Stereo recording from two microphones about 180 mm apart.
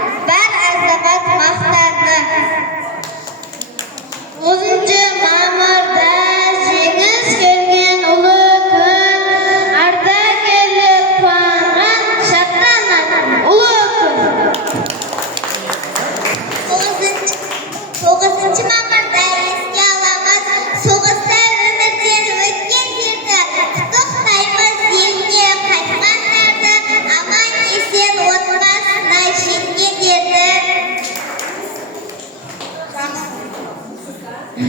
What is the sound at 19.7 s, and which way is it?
Child singing, 60° right (ahead or behind).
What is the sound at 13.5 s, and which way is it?
Music, 65° right (ahead or behind).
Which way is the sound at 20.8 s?
60° right (ahead or behind).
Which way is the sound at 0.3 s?
55° right (ahead or behind).